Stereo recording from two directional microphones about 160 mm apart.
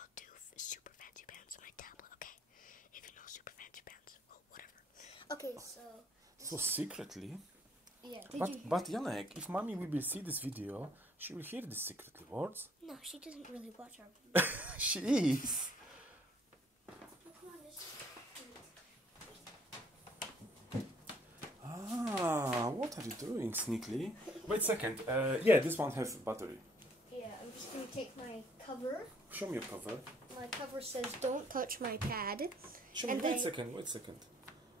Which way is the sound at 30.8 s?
50° right (ahead or behind).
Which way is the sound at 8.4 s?
10° right (ahead or behind).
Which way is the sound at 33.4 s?
30° right (ahead or behind).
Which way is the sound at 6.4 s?
15° right (ahead or behind).